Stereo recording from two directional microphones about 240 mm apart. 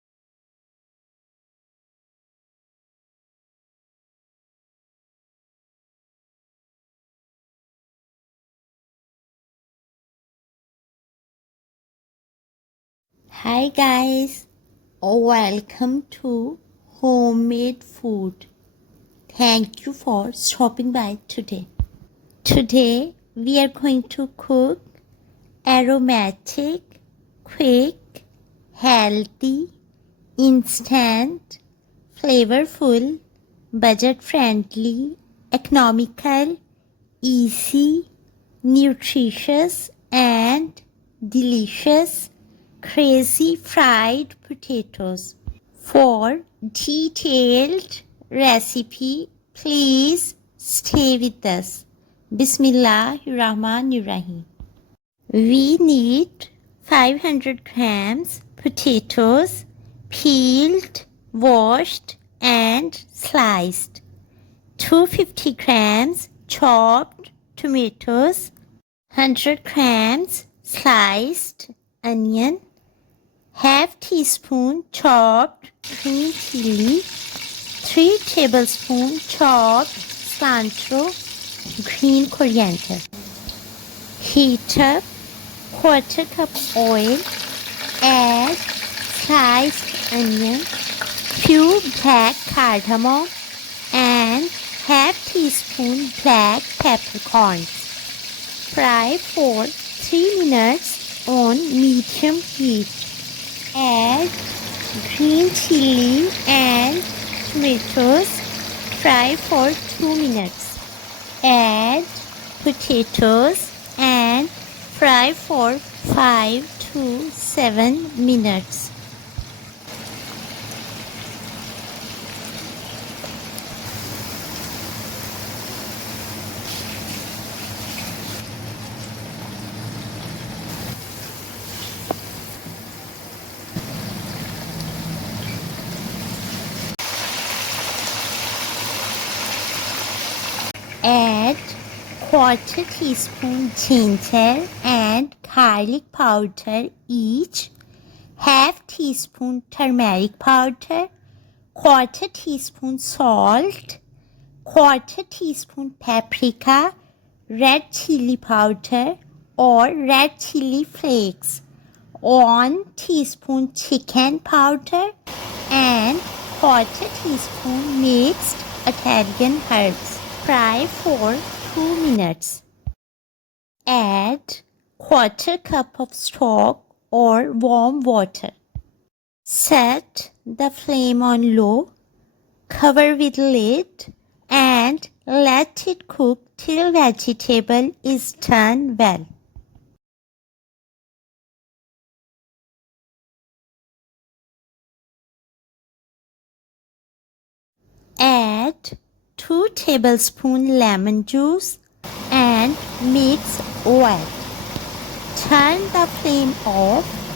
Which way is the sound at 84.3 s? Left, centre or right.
Left.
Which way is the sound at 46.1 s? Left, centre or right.
Left.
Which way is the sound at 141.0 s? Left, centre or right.
Left.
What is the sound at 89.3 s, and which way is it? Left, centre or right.
A woman's voice, left.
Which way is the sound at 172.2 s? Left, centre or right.
Left.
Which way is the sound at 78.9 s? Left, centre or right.
Left.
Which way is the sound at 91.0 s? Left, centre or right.
Centre.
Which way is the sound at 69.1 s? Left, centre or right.
Left.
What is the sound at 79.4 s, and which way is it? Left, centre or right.
A woman's voice, left.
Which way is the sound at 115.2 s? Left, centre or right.
Left.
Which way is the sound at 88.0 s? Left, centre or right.
Left.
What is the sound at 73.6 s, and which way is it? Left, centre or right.
A woman's voice, left.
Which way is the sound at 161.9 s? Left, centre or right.
Left.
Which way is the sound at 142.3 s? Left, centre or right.
Left.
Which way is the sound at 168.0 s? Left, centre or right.
Left.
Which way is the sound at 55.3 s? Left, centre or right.
Left.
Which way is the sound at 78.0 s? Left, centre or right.
Left.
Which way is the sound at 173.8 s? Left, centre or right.
Left.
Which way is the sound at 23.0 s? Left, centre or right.
Left.